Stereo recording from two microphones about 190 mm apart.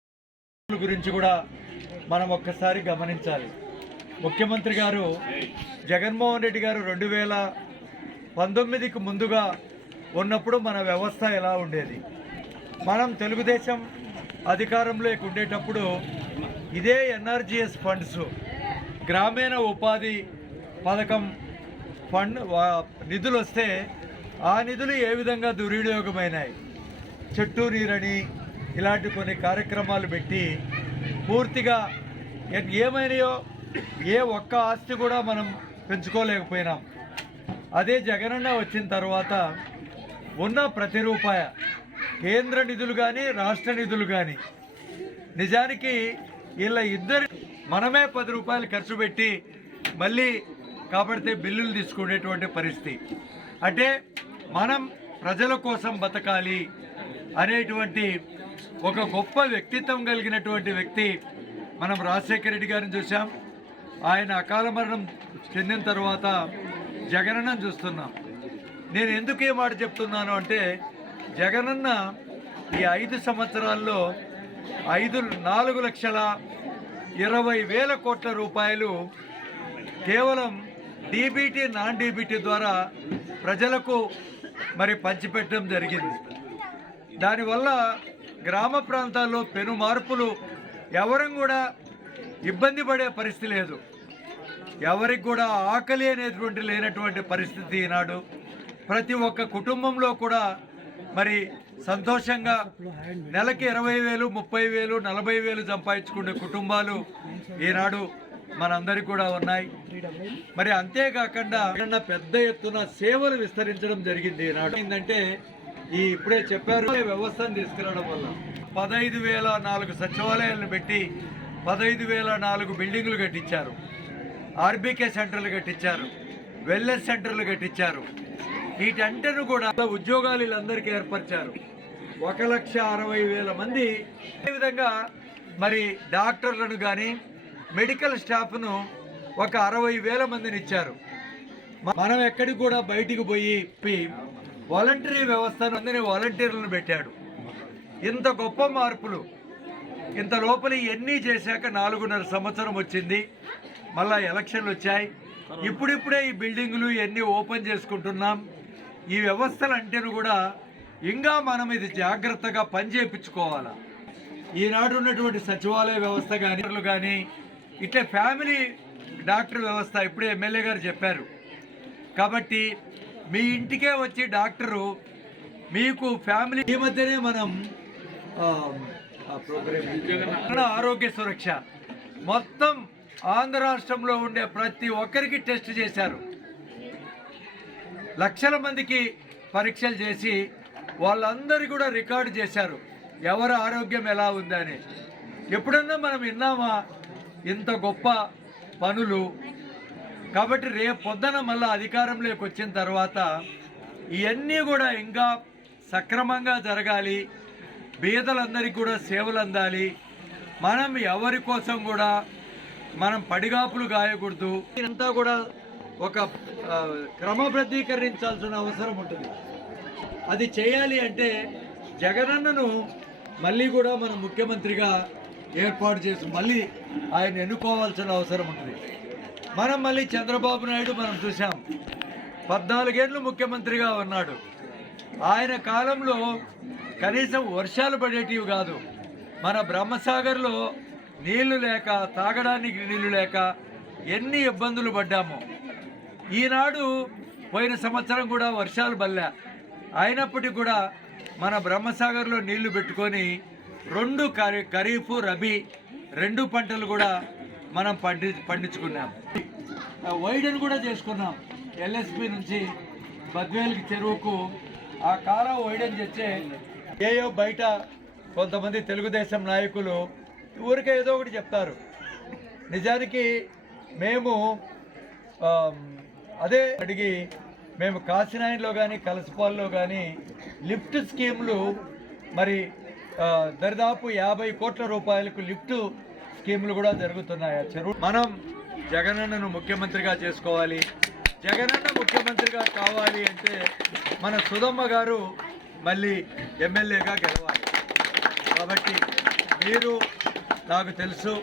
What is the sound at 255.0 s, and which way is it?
Speech, centre (ahead or behind).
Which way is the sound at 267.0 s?
5° right (ahead or behind).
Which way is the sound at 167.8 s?
5° left (ahead or behind).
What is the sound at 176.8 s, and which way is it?
A man's voice, 30° right (ahead or behind).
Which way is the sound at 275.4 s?
25° right (ahead or behind).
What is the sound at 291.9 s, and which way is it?
Speech, 10° left (ahead or behind).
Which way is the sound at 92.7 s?
5° left (ahead or behind).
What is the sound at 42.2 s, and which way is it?
A man's voice, 5° left (ahead or behind).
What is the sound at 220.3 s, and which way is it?
A man's voice, 40° right (ahead or behind).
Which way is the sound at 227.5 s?
15° left (ahead or behind).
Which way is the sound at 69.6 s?
Centre (ahead or behind).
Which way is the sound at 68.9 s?
5° left (ahead or behind).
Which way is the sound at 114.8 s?
35° right (ahead or behind).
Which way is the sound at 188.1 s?
5° left (ahead or behind).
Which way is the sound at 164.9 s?
30° right (ahead or behind).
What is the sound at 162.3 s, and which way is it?
A man's voice, centre (ahead or behind).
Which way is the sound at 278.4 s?
Centre (ahead or behind).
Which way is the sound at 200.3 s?
5° left (ahead or behind).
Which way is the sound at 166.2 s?
50° right (ahead or behind).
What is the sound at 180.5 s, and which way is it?
A man's voice, 10° left (ahead or behind).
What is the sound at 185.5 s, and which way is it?
A man's voice, centre (ahead or behind).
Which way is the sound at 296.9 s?
60° left (ahead or behind).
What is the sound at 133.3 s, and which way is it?
A man's voice, 15° left (ahead or behind).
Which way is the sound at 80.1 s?
Centre (ahead or behind).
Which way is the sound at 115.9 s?
35° right (ahead or behind).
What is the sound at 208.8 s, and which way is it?
A man's voice, 5° left (ahead or behind).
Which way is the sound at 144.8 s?
20° right (ahead or behind).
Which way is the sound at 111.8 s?
20° right (ahead or behind).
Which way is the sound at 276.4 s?
5° left (ahead or behind).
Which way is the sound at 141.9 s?
35° left (ahead or behind).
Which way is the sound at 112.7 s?
60° right (ahead or behind).